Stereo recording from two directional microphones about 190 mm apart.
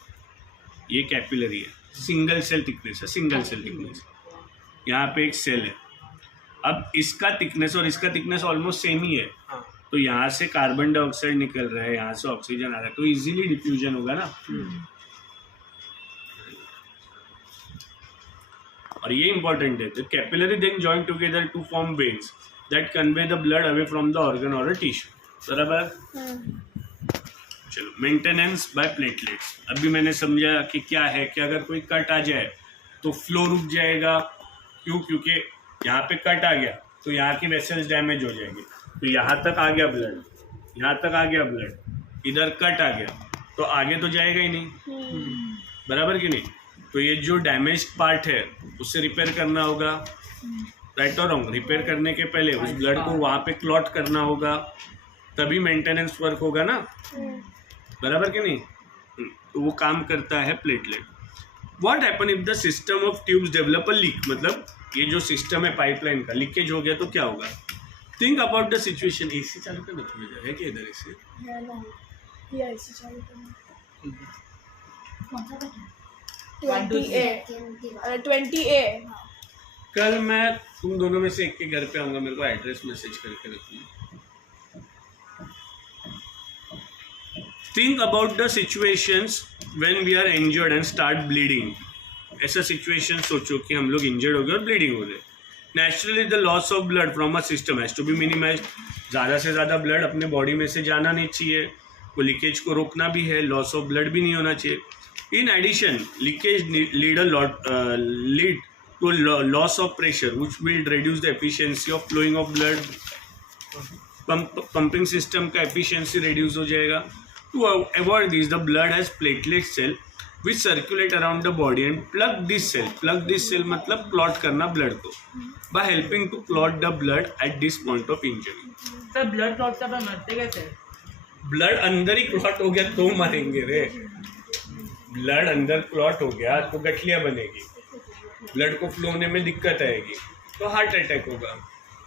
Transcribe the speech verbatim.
ये कैपिलरी है, single cell thickness है, सिंगल सेल थिकनेस। यहाँ पे एक सेल है, अब इसका थिकनेस और इसका थिकनेस ऑलमोस्ट सेम ही है, तो यहाँ से कार्बन डाइऑक्साइड निकल रहा है, यहाँ से ऑक्सीजन आ रहा है, तो इजीली डिफ्यूजन होगा ना। और ये इंपॉर्टेंट है, तो capillary then join together to form veins that convey the blood away from the organ और अ टिश्यू। बराबर। चलो, मेंटेनेंस बाय प्लेटलेट्स। अभी मैंने समझा कि क्या है कि अगर कोई कट आ जाए तो फ्लो रुक जाएगा, क्यों? क्योंकि यहाँ पे कट आ गया तो यहाँ की वेसल्स डैमेज हो जाएंगे, तो यहाँ तक आ गया ब्लड, यहाँ तक आ गया ब्लड, इधर कट आ गया तो आगे तो जाएगा ही नहीं, बराबर कि नहीं? तो ये जो डैमेज पार्ट है उससे रिपेयर करना होगा, राइट और रॉन्ग? रिपेयर करने के पहले उस ब्लड को वहाँ पे क्लॉट करना होगा, तभी मेंटेनेंस वर्क होगा ना, बराबर कि नहीं? तो वो काम करता है platelet. What happen if the system of tubes develop a leak? मतलब ये जो सिस्टम है पाइपलाइन का, लीकेज हो गया तो क्या होगा? Think about the situation. AC चालू करना थोड़ी देर है कि इधर एसी या एसी चालू करना कौन सा बटन? Twenty A. कल मैं तुम दोनों में से एक के घर पे आऊँगा, मेरे को एड्रेस मैसेज करके रखना। Think about the situations when we are injured and start bleeding. ऐसा सिचुएशन सोचो कि हम लोग इंजर्ड हो गए और ब्लीडिंग हो गए। Naturally the loss of blood from a system has to be minimised. ज़्यादा से ज़्यादा ब्लड अपने बॉडी में से जाना नहीं चाहिए, वो लीकेज को रोकना भी है, लॉस ऑफ ब्लड भी नहीं होना चाहिए। In addition leakage lead a lot lead to loss of pressure which will reduce the efficiency of flowing of blood. Pump pumping system का एफिशिएंसी रिड्यूस हो जाएगा। To avoid this, the blood has platelet cell which circulate around the body and plug this cell. Plug this cell मतलब clot करना blood को, by helping to clot the blood at this point of injury. तो blood clot का तो मरते कैसे? Blood अंदर ही clot हो गया तो मरेंगे रे। Blood अंदर clot हो गया तो गठलियाँ बनेगी, blood को flow होने में दिक्कत आएगी, तो heart attack होगा।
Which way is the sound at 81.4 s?
10° right (ahead or behind).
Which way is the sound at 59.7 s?
15° right (ahead or behind).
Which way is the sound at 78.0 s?
25° right (ahead or behind).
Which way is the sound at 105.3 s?
15° right (ahead or behind).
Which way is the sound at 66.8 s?
15° right (ahead or behind).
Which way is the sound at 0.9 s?
5° right (ahead or behind).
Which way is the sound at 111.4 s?
15° right (ahead or behind).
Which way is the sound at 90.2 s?
15° right (ahead or behind).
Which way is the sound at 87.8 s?
10° right (ahead or behind).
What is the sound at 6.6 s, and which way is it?
Speech, 10° right (ahead or behind).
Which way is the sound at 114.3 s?
15° right (ahead or behind).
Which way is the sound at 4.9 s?
10° right (ahead or behind).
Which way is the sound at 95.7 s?
5° right (ahead or behind).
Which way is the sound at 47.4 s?
15° right (ahead or behind).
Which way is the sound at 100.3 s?
20° right (ahead or behind).